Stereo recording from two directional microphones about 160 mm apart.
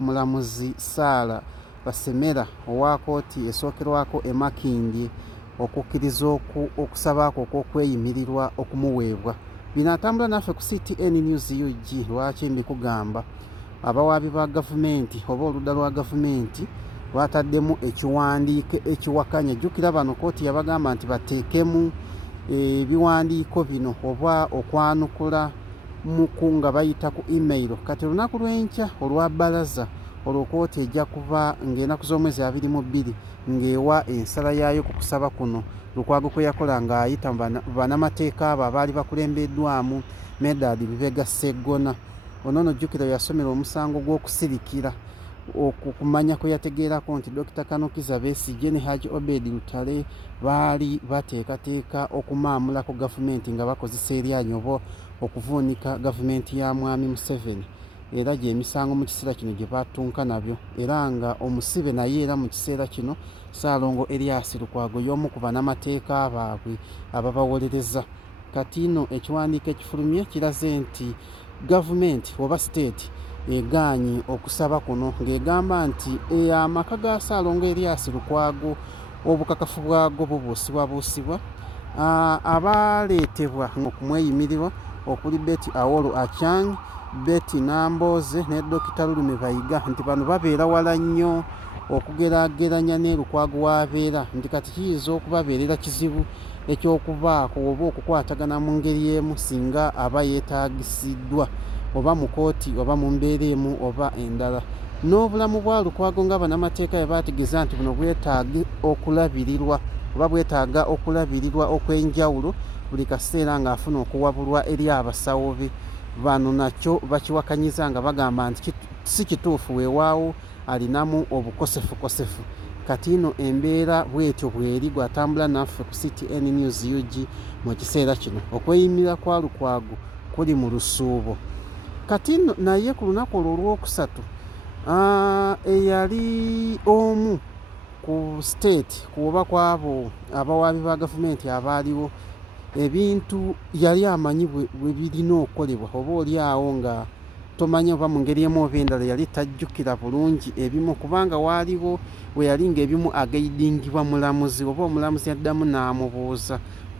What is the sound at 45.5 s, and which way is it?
Speech, 25° left (ahead or behind).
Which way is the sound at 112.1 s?
25° left (ahead or behind).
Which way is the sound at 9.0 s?
30° left (ahead or behind).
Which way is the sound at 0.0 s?
25° left (ahead or behind).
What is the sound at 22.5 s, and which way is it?
Speech, 25° left (ahead or behind).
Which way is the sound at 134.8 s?
25° left (ahead or behind).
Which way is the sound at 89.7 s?
20° left (ahead or behind).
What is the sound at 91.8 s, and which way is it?
Speech, 30° left (ahead or behind).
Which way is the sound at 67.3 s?
30° left (ahead or behind).